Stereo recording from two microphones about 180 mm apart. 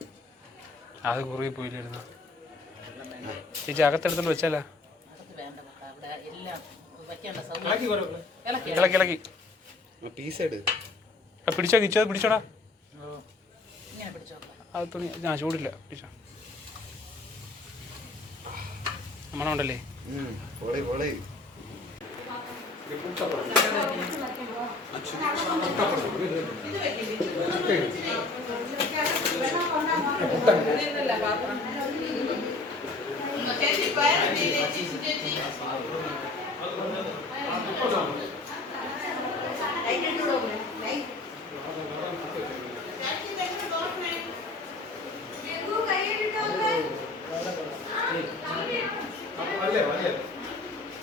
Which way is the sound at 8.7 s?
10° right (ahead or behind).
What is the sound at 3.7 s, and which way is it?
Speech, 15° right (ahead or behind).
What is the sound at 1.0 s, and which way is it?
Speech, 15° right (ahead or behind).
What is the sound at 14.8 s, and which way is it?
Speech, 10° right (ahead or behind).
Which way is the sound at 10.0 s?
60° right (ahead or behind).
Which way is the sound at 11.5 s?
15° right (ahead or behind).